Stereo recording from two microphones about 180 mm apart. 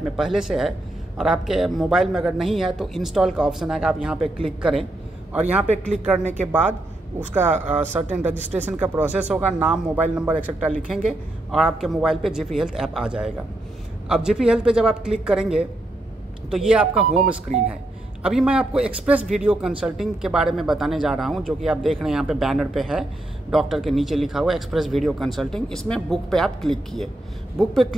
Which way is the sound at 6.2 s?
40° right (ahead or behind).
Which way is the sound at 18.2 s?
5° right (ahead or behind).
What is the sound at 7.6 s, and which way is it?
Speech, 10° right (ahead or behind).